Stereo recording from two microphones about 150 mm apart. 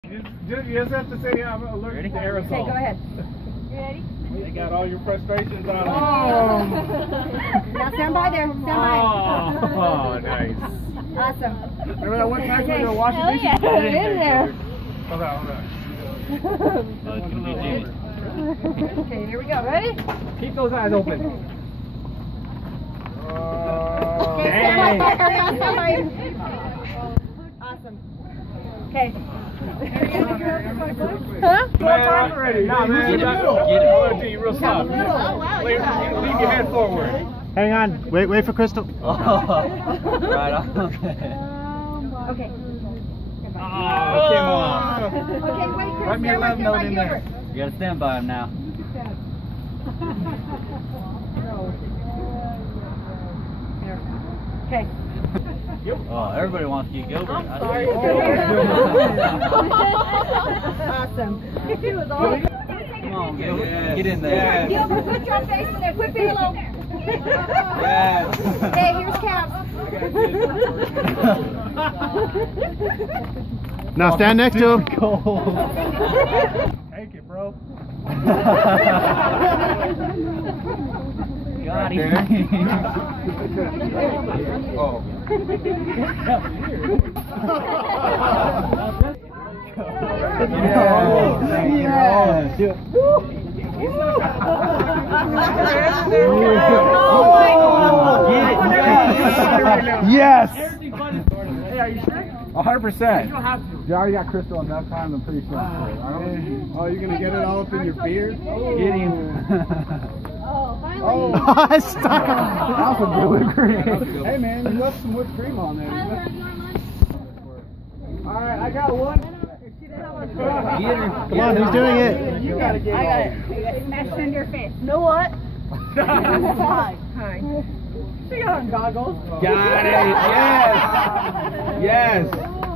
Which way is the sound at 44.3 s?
10° right (ahead or behind).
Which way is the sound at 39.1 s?
20° right (ahead or behind).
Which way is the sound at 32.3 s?
20° left (ahead or behind).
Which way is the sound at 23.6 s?
5° right (ahead or behind).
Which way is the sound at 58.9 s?
25° right (ahead or behind).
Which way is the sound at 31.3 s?
Centre (ahead or behind).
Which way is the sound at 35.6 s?
10° right (ahead or behind).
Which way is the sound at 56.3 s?
15° right (ahead or behind).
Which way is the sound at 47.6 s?
10° right (ahead or behind).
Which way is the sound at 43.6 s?
10° right (ahead or behind).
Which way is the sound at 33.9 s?
Centre (ahead or behind).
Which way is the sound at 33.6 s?
20° right (ahead or behind).